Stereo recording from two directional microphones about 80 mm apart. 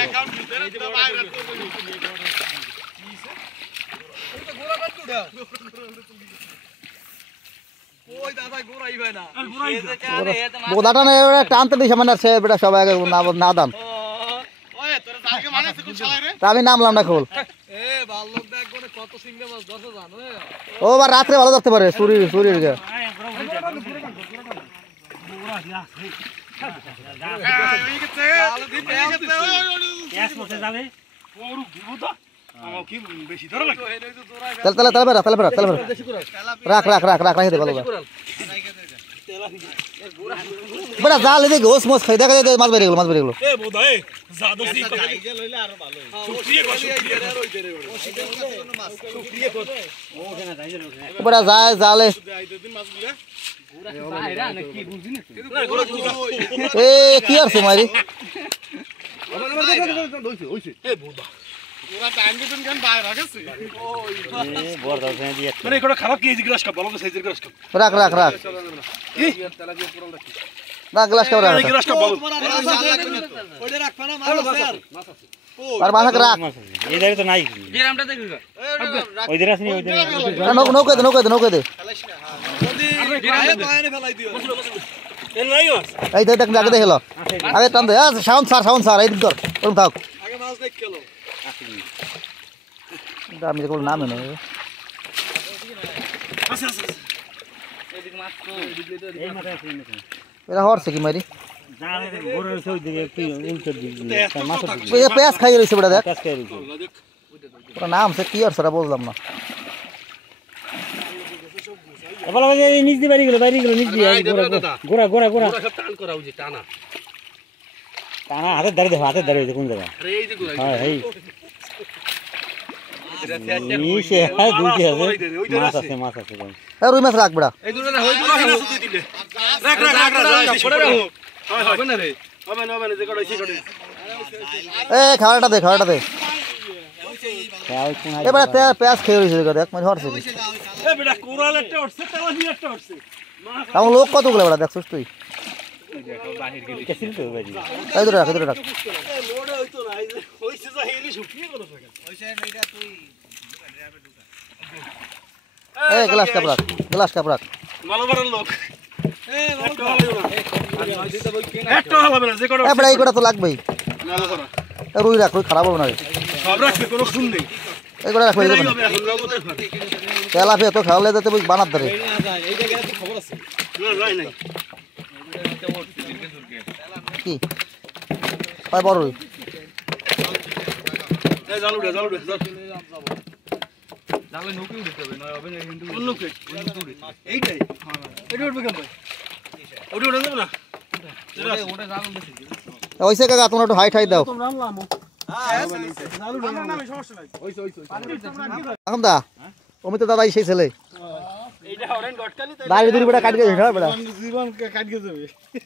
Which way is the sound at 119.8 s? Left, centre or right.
Right.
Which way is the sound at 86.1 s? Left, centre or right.
Right.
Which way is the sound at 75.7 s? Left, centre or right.
Right.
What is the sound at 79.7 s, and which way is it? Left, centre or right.
Speech, right.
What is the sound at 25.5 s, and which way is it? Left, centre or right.
Speech, centre.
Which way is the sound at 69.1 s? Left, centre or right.
Right.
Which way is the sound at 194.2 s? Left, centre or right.
Left.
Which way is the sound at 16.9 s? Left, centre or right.
Centre.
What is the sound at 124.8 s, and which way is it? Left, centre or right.
Speech, left.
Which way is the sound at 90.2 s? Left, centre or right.
Right.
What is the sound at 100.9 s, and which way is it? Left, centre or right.
Speech, centre.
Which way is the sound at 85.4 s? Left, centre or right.
Right.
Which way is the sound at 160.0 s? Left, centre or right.
Right.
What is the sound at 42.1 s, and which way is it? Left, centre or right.
Speech, right.